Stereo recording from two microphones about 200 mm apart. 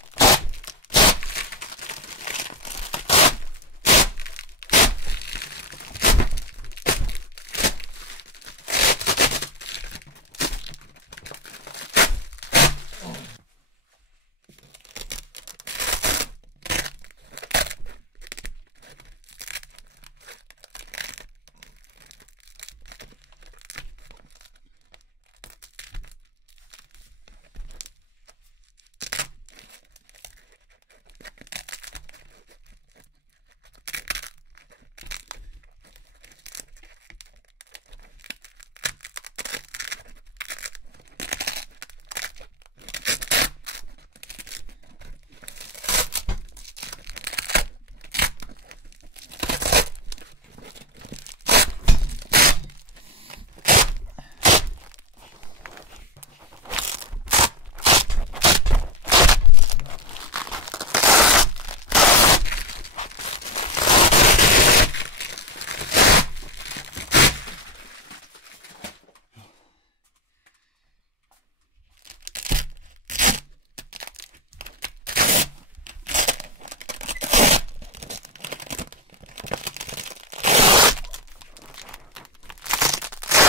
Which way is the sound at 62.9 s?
35° left (ahead or behind).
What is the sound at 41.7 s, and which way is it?
Tearing, 60° right (ahead or behind).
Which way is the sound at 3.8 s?
45° left (ahead or behind).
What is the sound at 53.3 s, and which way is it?
Crunch, 45° right (ahead or behind).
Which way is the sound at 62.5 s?
55° left (ahead or behind).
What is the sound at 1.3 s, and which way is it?
Crumpling, 50° left (ahead or behind).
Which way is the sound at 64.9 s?
65° left (ahead or behind).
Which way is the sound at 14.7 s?
65° right (ahead or behind).